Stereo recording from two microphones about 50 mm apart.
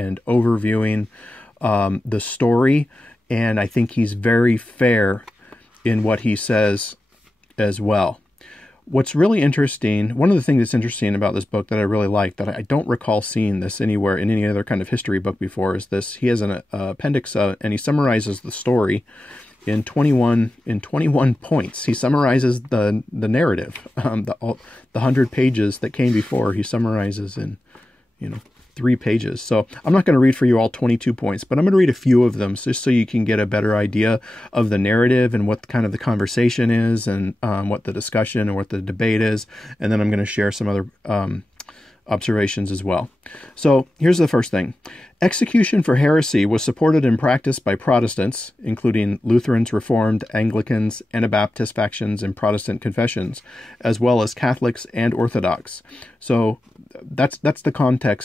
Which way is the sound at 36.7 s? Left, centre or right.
Left.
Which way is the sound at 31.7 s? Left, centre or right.
Centre.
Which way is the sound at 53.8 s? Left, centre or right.
Centre.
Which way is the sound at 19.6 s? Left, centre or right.
Left.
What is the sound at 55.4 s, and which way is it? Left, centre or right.
Speech, left.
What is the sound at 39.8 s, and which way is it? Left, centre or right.
Speech, centre.